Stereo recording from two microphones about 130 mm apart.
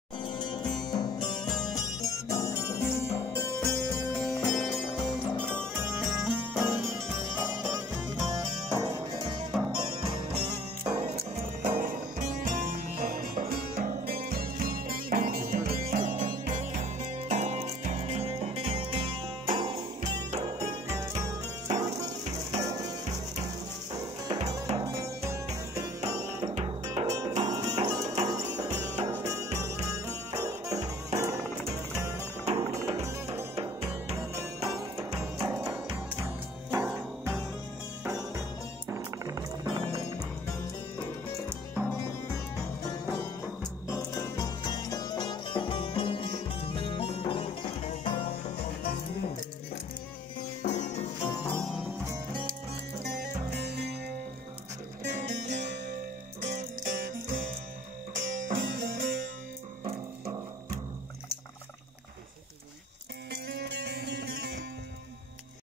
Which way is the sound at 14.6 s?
90° right.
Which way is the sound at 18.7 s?
40° right (ahead or behind).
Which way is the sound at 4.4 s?
5° left (ahead or behind).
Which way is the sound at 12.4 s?
90° right.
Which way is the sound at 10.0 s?
45° right (ahead or behind).